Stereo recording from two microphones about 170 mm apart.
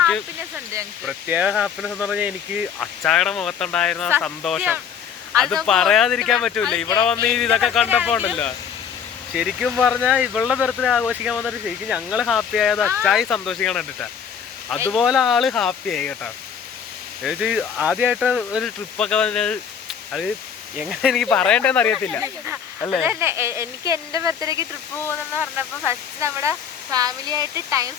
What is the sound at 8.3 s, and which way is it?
Speech, 5° left (ahead or behind).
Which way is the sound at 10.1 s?
5° right (ahead or behind).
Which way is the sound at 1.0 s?
5° right (ahead or behind).